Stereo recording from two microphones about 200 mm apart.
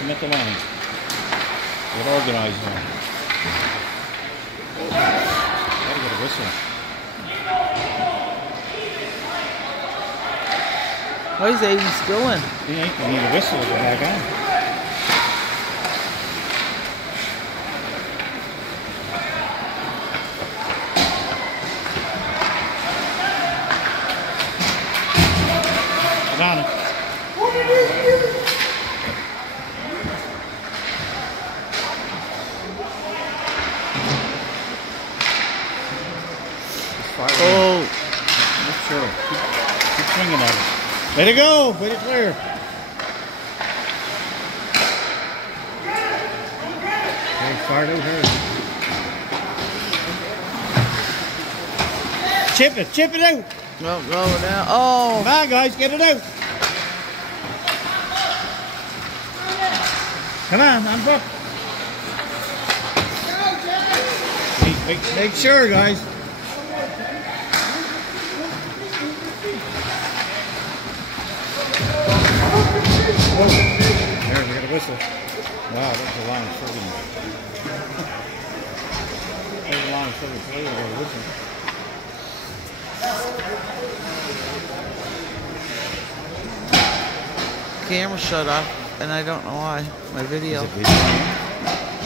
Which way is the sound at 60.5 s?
65° left (ahead or behind).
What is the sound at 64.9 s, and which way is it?
Speech, 50° left (ahead or behind).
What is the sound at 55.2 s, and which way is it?
Speech, 35° left (ahead or behind).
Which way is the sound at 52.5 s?
50° left (ahead or behind).